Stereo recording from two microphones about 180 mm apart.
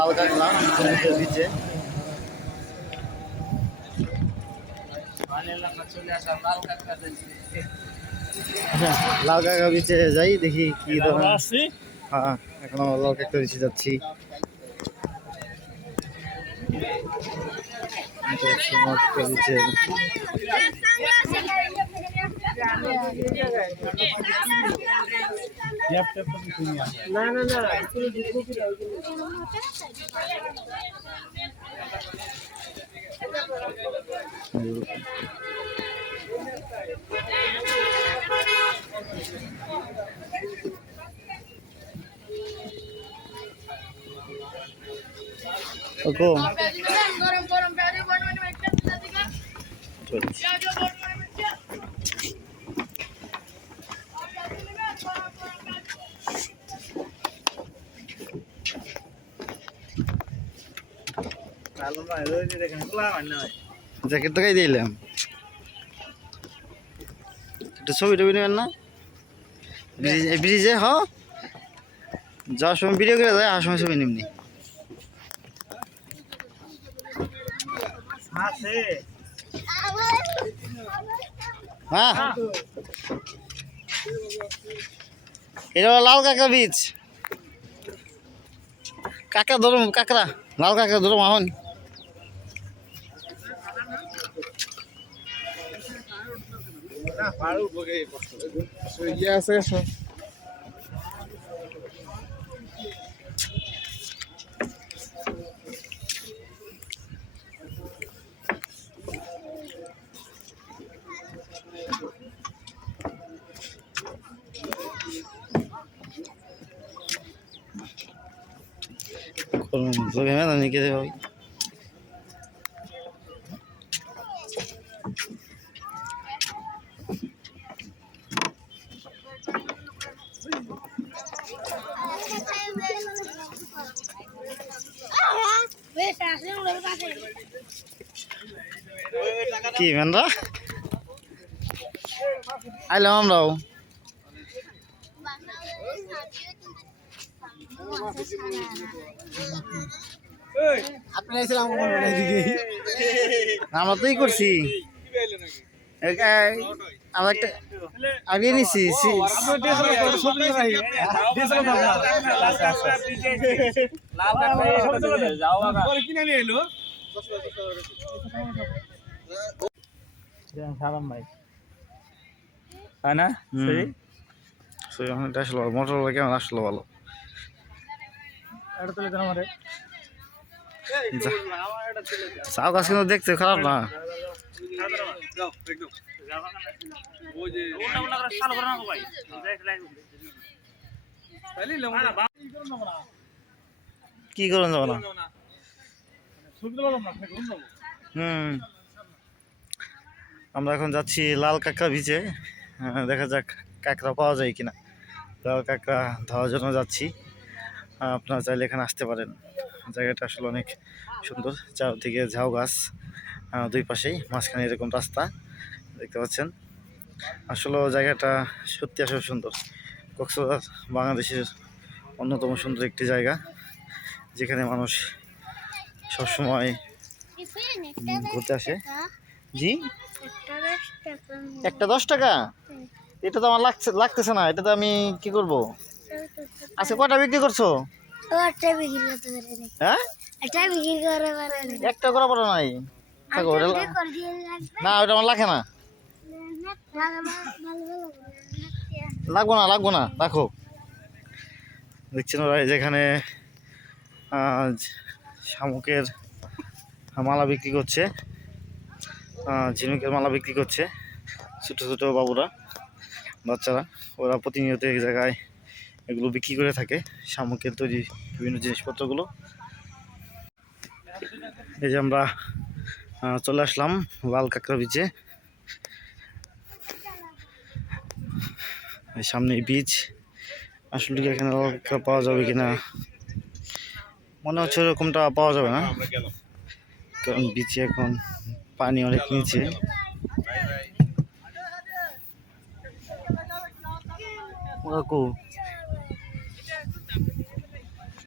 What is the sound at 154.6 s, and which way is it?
Speech, 40° right (ahead or behind).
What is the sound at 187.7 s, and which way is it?
Speech, centre (ahead or behind).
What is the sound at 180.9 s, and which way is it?
A man's voice, 10° right (ahead or behind).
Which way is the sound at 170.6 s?
25° left (ahead or behind).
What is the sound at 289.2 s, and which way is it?
Speech, 35° right (ahead or behind).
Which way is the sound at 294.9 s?
5° left (ahead or behind).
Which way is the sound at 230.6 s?
25° right (ahead or behind).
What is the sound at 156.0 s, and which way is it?
Speech, 10° right (ahead or behind).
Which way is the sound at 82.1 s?
Centre (ahead or behind).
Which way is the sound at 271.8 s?
10° right (ahead or behind).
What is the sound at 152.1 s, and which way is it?
Speech, 15° right (ahead or behind).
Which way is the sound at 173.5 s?
Centre (ahead or behind).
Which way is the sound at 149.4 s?
80° right.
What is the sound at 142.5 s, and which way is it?
Speech, 15° right (ahead or behind).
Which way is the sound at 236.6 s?
Centre (ahead or behind).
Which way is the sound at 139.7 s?
20° right (ahead or behind).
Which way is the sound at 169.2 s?
40° right (ahead or behind).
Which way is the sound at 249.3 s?
25° right (ahead or behind).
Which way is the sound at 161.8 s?
50° left (ahead or behind).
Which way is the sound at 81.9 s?
20° right (ahead or behind).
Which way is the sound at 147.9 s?
15° right (ahead or behind).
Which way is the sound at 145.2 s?
Centre (ahead or behind).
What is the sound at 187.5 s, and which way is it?
A man's voice, 25° right (ahead or behind).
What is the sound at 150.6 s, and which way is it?
Speech, 15° left (ahead or behind).